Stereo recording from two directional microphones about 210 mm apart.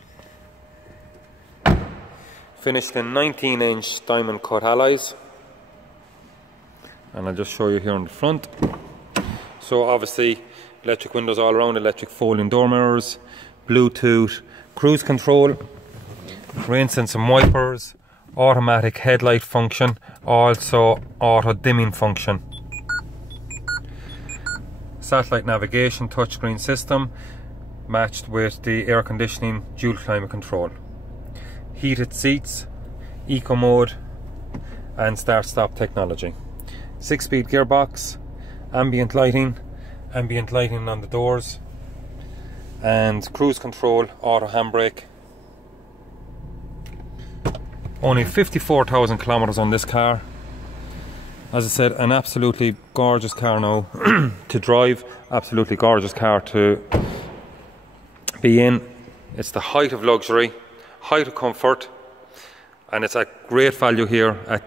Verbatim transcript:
Finished in nineteen inch diamond cut alloys. And I'll just show you here on the front. So obviously electric windows all around, electric folding door mirrors, Bluetooth cruise control, rain sensing wipers, automatic headlight function, also auto dimming function, satellite navigation touchscreen system matched with the air conditioning dual climate control, heated seats, eco mode and start stop technology, six speed gearbox, ambient lighting, ambient lighting on the doors and cruise control, auto handbrake. Only fifty-four thousand kilometers on this car. As I said, an absolutely gorgeous car now to drive, absolutely gorgeous car to be in. It's the height of luxury, height of comfort, and it's a great value here at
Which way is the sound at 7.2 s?
5° right (ahead or behind).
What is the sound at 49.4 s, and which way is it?
Speech, 25° left (ahead or behind).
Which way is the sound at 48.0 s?
5° right (ahead or behind).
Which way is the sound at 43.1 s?
15° right (ahead or behind).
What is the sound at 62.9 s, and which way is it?
A man's voice, centre (ahead or behind).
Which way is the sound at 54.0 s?
5° right (ahead or behind).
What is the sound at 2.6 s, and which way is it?
Speech, 15° left (ahead or behind).